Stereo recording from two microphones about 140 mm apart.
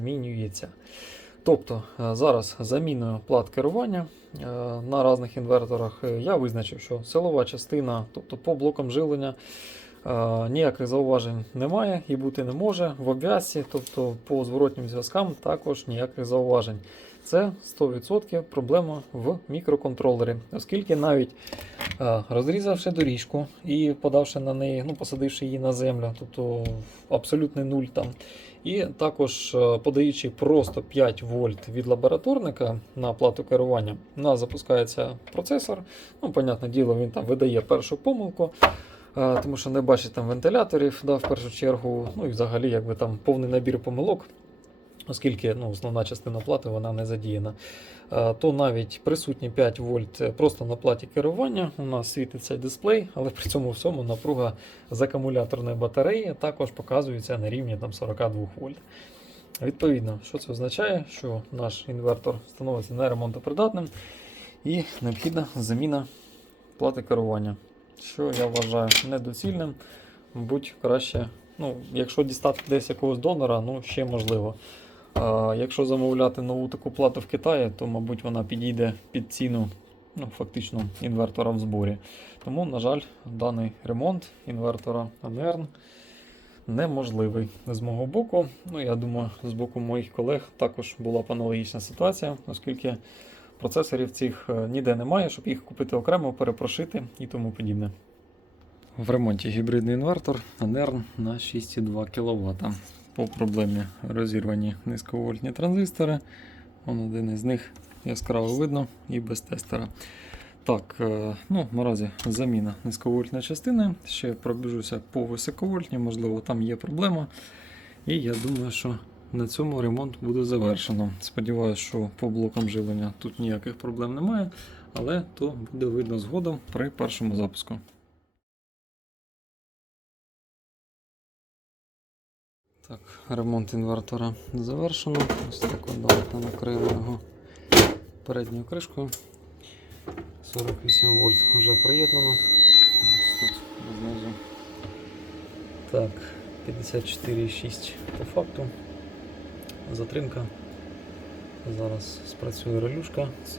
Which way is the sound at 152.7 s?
5° right (ahead or behind).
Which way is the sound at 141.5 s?
25° left (ahead or behind).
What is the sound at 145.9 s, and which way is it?
Speech, 10° right (ahead or behind).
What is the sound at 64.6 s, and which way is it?
Speech, 25° right (ahead or behind).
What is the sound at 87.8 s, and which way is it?
Speech, 5° right (ahead or behind).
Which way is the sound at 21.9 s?
5° right (ahead or behind).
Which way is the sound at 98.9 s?
Centre (ahead or behind).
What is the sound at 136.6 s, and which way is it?
Speech, 5° left (ahead or behind).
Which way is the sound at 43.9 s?
5° right (ahead or behind).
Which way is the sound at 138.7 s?
10° right (ahead or behind).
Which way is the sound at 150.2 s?
5° right (ahead or behind).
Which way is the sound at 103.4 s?
Centre (ahead or behind).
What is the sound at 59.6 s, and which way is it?
Speech, 5° right (ahead or behind).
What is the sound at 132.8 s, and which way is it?
Speech, 10° right (ahead or behind).